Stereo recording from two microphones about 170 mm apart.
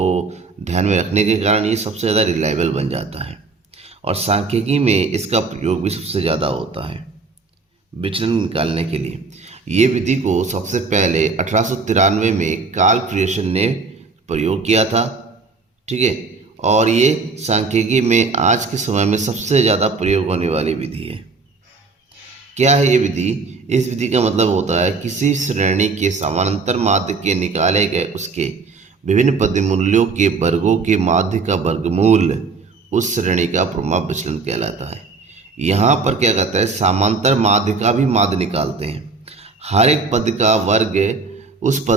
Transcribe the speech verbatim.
तो ध्यान में रखने के कारण ये सबसे ज़्यादा रिलायबल बन जाता है और सांख्यिकी में इसका प्रयोग भी सबसे ज़्यादा होता है विचलन निकालने के लिए। ये विधि को सबसे पहले अठारह सौ तिरानवे में कार्ल फ्रियसन ने प्रयोग किया था, ठीक है, और ये सांख्यिकी में आज के समय में सबसे ज़्यादा प्रयोग होने वाली विधि है। क्या है ये विधि? इस विधि का मतलब होता है किसी श्रेणी के समानांतर माध्य के निकाले गए उसके विभिन्न पदमूल्यों के वर्गों के माध्य का वर्गमूल उस श्रेणी का प्रभाव विचलन कहलाता है। यहाँ पर क्या कहता है, समांतर माध्य का भी माध्य निकालते हैं। हर एक पद का वर्ग उस पद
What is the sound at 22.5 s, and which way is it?
A man's voice, 40° right (ahead or behind).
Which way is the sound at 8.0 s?
30° right (ahead or behind).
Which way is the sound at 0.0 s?
40° right (ahead or behind).